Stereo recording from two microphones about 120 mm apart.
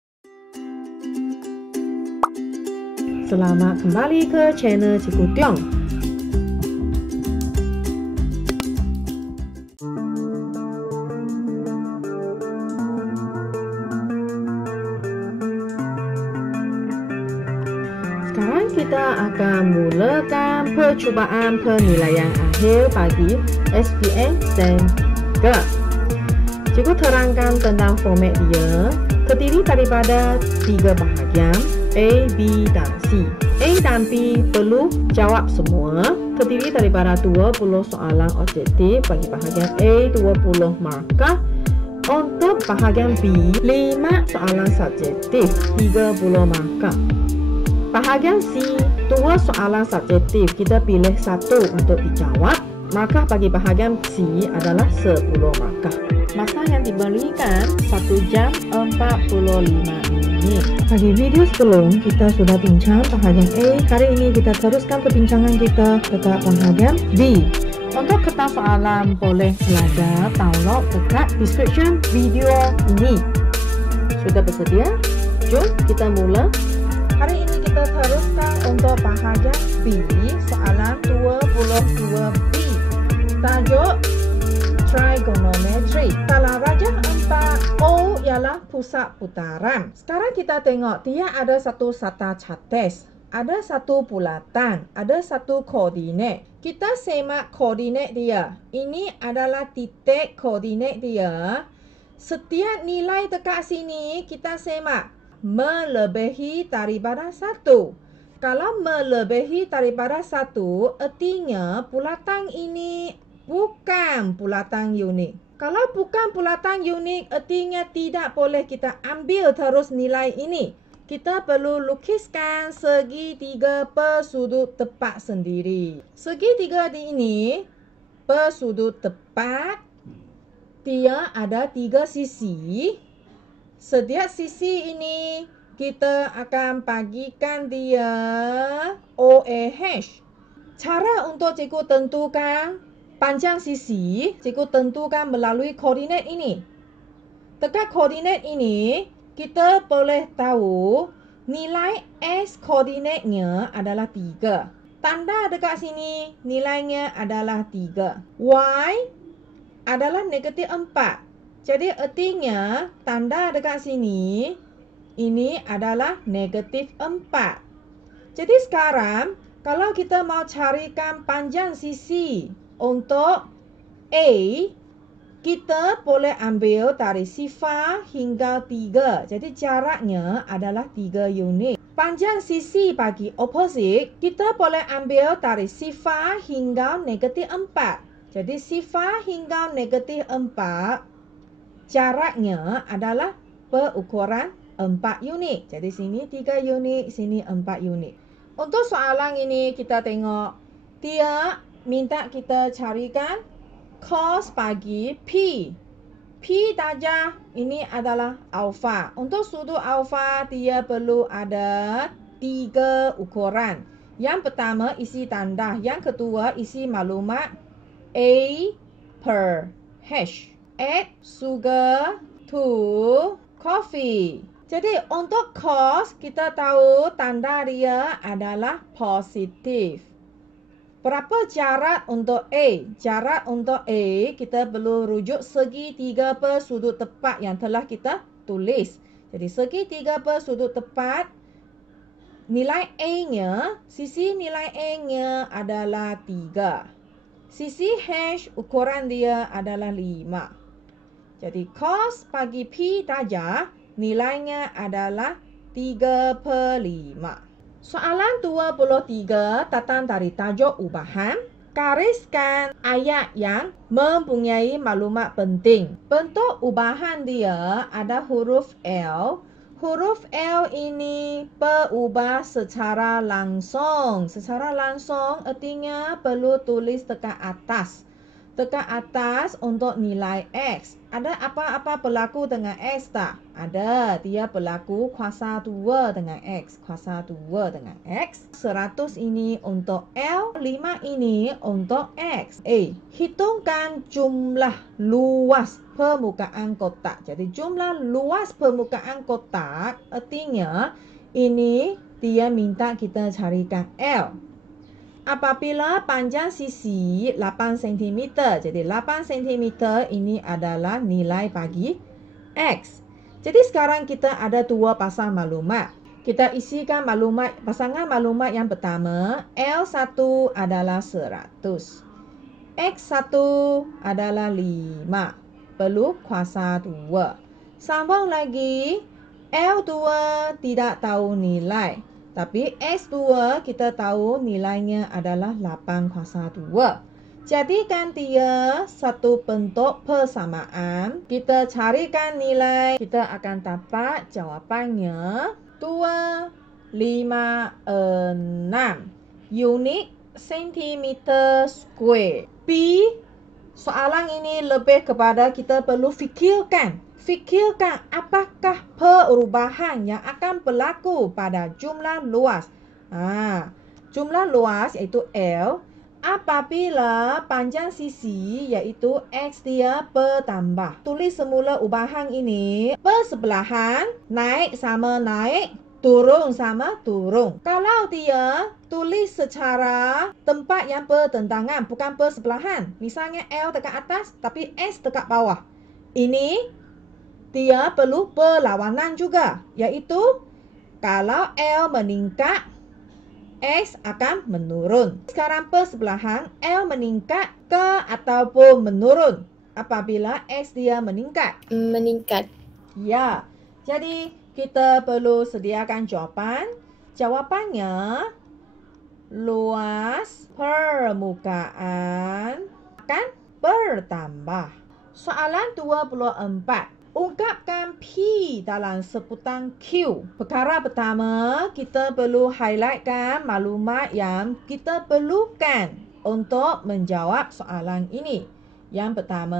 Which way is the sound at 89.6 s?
30° right (ahead or behind).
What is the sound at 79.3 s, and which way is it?
Speech, centre (ahead or behind).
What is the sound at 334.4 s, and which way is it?
Speech, 30° right (ahead or behind).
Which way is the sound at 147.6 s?
30° right (ahead or behind).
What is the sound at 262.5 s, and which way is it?
A woman's voice, 25° right (ahead or behind).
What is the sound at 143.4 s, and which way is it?
A woman's voice, 25° right (ahead or behind).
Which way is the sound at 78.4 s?
Centre (ahead or behind).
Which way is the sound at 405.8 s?
30° right (ahead or behind).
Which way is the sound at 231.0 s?
25° right (ahead or behind).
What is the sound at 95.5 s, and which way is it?
A woman's voice, 30° right (ahead or behind).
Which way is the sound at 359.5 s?
30° right (ahead or behind).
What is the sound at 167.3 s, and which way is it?
A woman's voice, 30° right (ahead or behind).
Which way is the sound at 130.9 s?
25° right (ahead or behind).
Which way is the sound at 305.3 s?
25° right (ahead or behind).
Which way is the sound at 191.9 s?
30° right (ahead or behind).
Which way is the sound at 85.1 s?
Centre (ahead or behind).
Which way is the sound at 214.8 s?
30° right (ahead or behind).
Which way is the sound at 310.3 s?
30° right (ahead or behind).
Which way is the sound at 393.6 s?
25° right (ahead or behind).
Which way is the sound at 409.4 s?
35° right (ahead or behind).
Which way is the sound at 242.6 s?
30° right (ahead or behind).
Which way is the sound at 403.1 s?
30° right (ahead or behind).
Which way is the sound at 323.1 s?
30° right (ahead or behind).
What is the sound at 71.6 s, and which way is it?
Speech, centre (ahead or behind).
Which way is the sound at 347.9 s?
40° right (ahead or behind).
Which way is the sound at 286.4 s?
30° right (ahead or behind).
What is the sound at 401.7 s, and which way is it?
Speech, centre (ahead or behind).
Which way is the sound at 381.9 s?
25° right (ahead or behind).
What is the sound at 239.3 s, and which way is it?
A woman's voice, 30° right (ahead or behind).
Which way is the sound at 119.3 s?
25° right (ahead or behind).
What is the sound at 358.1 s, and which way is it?
Music, 25° right (ahead or behind).